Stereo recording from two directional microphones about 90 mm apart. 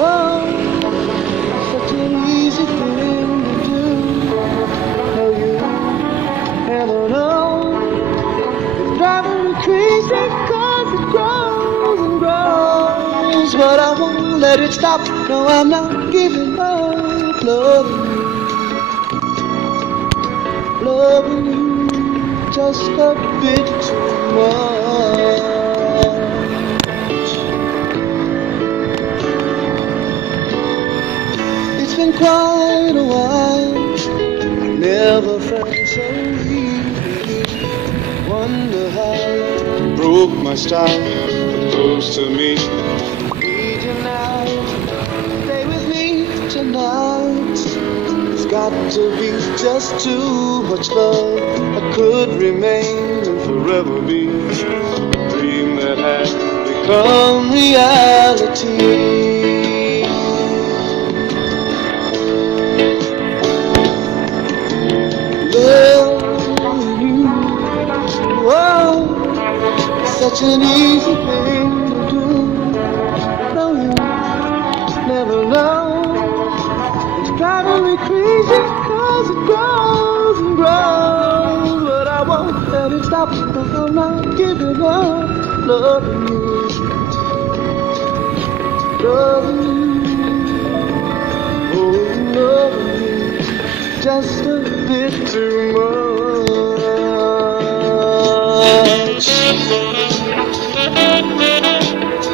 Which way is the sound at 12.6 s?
40° right (ahead or behind).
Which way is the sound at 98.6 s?
55° right (ahead or behind).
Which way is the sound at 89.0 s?
30° right (ahead or behind).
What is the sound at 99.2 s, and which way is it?
Music, 35° right (ahead or behind).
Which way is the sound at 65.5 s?
45° right (ahead or behind).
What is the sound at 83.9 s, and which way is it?
Music, 20° right (ahead or behind).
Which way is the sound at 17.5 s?
35° right (ahead or behind).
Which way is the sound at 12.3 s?
20° right (ahead or behind).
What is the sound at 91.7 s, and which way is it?
Music, 30° right (ahead or behind).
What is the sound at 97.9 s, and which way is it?
Music, 20° right (ahead or behind).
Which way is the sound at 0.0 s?
30° right (ahead or behind).